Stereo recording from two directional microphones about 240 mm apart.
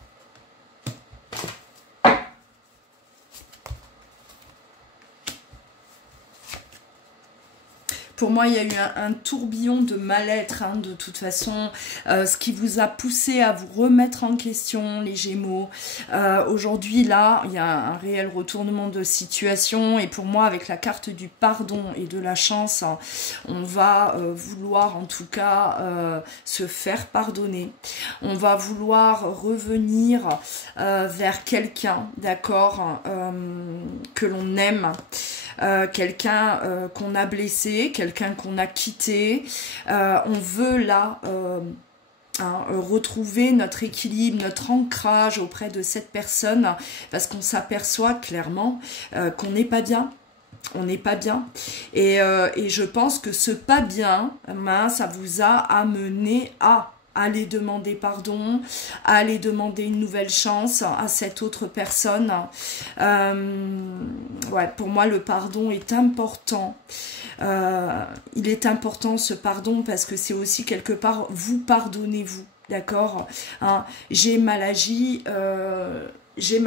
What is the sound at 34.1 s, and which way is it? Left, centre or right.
Speech, left.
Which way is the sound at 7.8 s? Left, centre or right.
Left.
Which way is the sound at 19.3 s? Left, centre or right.
Left.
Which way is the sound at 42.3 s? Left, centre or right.
Left.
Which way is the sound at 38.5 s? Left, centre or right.
Left.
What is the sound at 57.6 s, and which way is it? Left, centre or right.
Speech, left.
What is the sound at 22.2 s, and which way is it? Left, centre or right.
Speech, left.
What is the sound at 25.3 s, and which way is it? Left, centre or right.
Speech, left.